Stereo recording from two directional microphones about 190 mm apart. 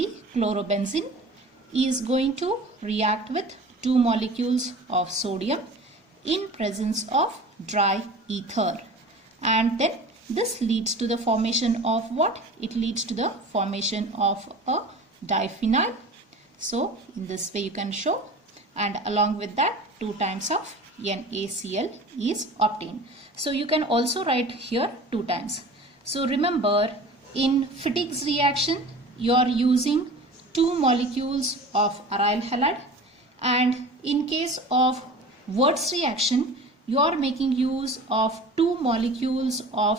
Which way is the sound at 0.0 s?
35° right (ahead or behind).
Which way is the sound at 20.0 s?
35° right (ahead or behind).